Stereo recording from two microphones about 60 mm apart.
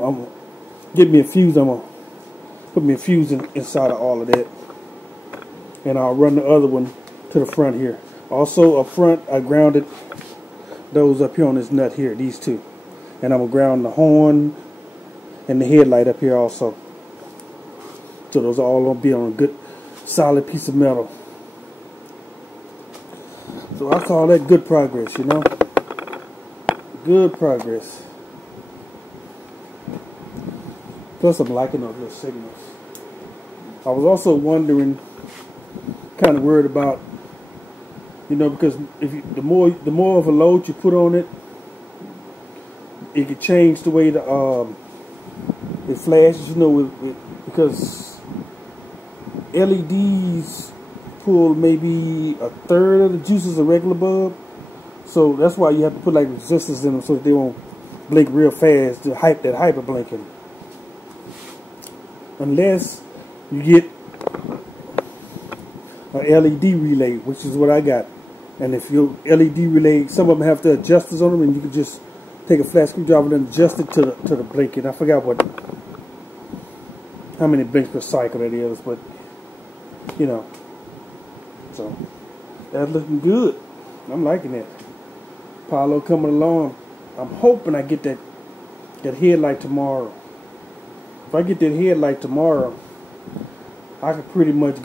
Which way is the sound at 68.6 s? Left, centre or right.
Left.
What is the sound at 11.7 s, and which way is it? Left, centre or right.
Speech, centre.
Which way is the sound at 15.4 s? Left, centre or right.
Centre.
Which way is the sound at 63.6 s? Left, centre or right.
Left.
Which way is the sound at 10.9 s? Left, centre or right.
Centre.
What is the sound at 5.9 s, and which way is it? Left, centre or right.
Speech, left.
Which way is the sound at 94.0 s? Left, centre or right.
Left.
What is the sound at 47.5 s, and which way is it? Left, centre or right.
A man's voice, left.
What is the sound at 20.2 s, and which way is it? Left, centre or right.
Speech, left.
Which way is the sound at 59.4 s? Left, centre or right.
Left.